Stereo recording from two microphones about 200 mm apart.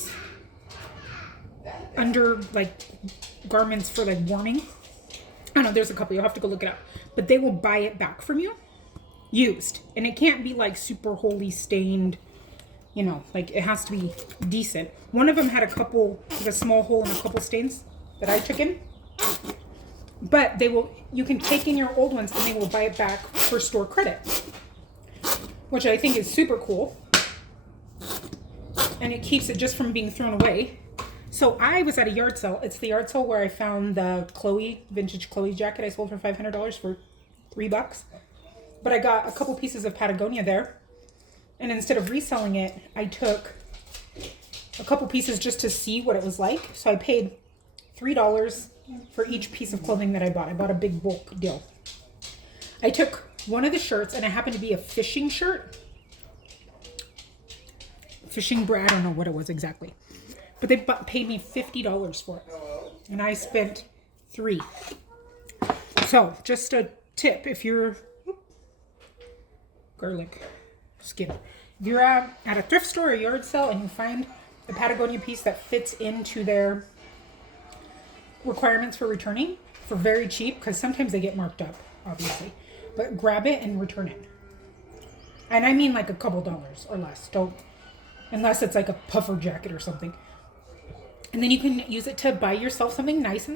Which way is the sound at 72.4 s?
55° left (ahead or behind).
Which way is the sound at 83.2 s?
25° left (ahead or behind).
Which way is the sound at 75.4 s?
20° left (ahead or behind).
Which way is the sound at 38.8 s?
25° left (ahead or behind).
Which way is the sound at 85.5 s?
25° left (ahead or behind).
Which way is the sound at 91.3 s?
25° left (ahead or behind).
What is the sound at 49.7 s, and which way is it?
Speech, 25° left (ahead or behind).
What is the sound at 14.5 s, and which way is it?
A woman's voice, 40° left (ahead or behind).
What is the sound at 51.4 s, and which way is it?
Speech, 15° right (ahead or behind).